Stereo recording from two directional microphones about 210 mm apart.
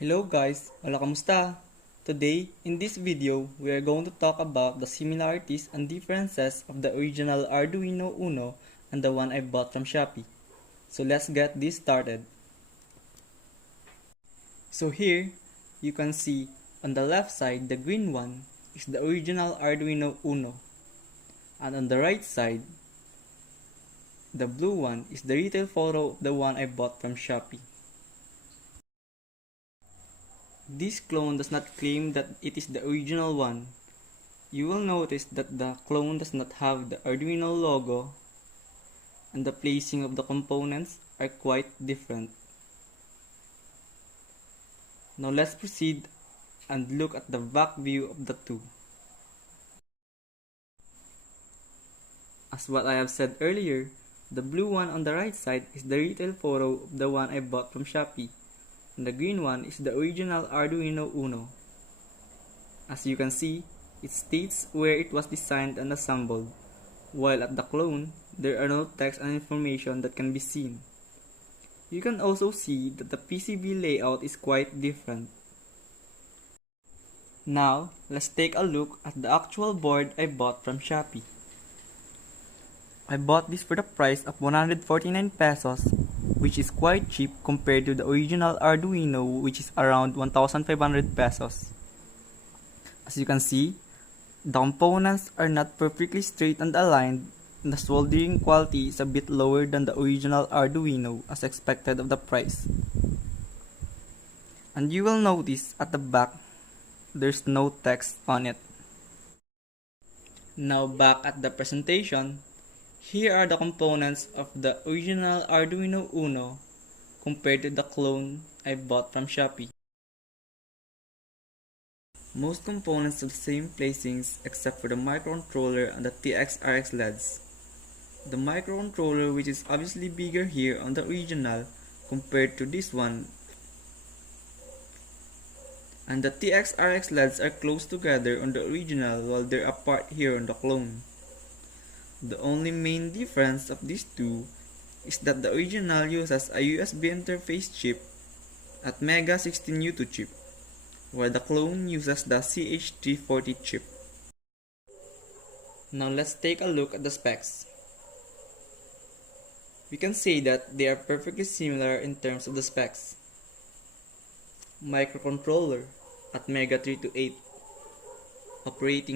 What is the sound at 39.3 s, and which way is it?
Speech, 40° left (ahead or behind).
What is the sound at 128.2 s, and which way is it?
Speech, 55° left (ahead or behind).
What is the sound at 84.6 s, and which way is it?
Speech, 10° left (ahead or behind).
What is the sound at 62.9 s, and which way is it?
Speech, 45° left (ahead or behind).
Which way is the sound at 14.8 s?
40° left (ahead or behind).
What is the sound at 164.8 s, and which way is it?
Speech, 45° left (ahead or behind).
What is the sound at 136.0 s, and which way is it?
Speech, 55° left (ahead or behind).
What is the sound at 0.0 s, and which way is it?
Speech, 45° left (ahead or behind).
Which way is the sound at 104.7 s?
Centre (ahead or behind).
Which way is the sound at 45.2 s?
40° left (ahead or behind).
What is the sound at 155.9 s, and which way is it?
Speech, 45° left (ahead or behind).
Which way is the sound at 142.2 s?
55° left (ahead or behind).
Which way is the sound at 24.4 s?
40° left (ahead or behind).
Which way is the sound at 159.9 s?
55° left (ahead or behind).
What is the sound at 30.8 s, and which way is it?
Speech, 50° left (ahead or behind).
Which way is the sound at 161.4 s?
50° left (ahead or behind).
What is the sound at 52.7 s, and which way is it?
Speech, 45° left (ahead or behind).